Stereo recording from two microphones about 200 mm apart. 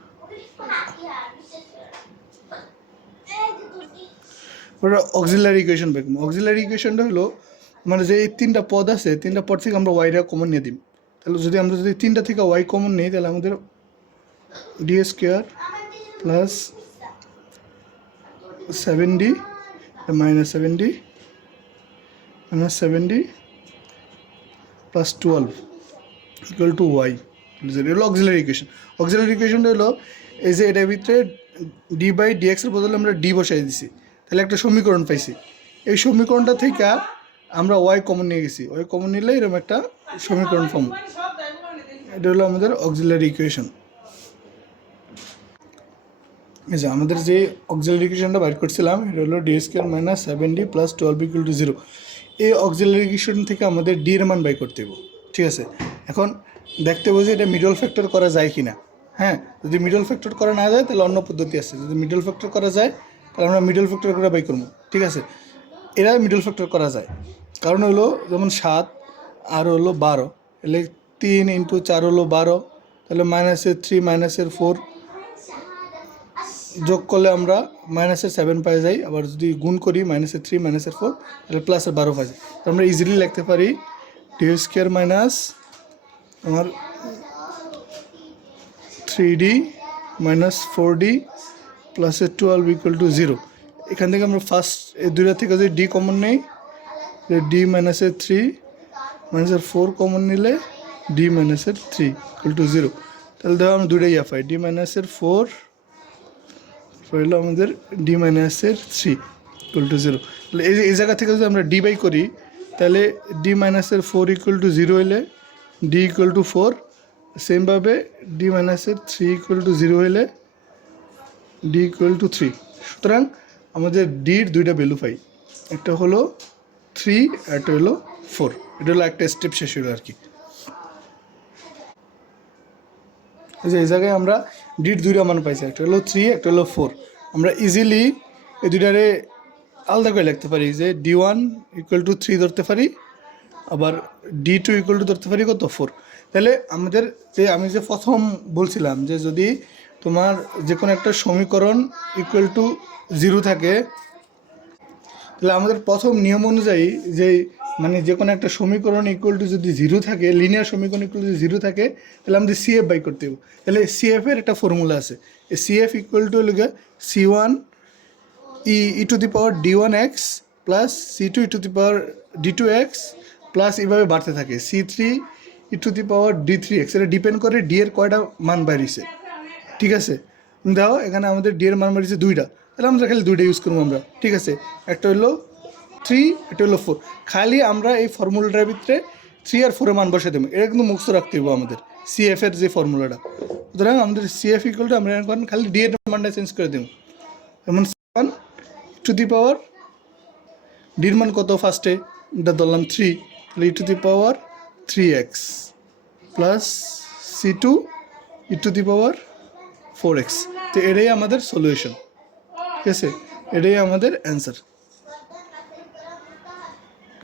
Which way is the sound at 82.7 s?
50° right (ahead or behind).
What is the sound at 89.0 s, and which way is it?
Speech, 50° right (ahead or behind).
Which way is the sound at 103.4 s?
55° right (ahead or behind).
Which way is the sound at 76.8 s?
35° right (ahead or behind).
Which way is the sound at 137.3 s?
40° right (ahead or behind).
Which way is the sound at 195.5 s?
40° right (ahead or behind).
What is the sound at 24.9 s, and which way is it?
Speech, 60° right (ahead or behind).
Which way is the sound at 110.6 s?
50° right (ahead or behind).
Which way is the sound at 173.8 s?
55° right (ahead or behind).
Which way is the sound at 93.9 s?
45° right (ahead or behind).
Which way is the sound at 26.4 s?
60° right (ahead or behind).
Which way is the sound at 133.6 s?
15° right (ahead or behind).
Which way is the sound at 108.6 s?
60° right (ahead or behind).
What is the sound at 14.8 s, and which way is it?
Speech, 60° right (ahead or behind).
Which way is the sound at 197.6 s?
50° right (ahead or behind).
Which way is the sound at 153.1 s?
50° right (ahead or behind).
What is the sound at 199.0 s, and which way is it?
A man's voice, 50° right (ahead or behind).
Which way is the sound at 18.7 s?
60° right (ahead or behind).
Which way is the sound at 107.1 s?
60° right (ahead or behind).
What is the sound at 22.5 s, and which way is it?
Speech, 55° right (ahead or behind).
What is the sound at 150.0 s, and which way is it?
Speech, 50° right (ahead or behind).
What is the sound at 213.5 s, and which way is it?
A man's voice, 55° right (ahead or behind).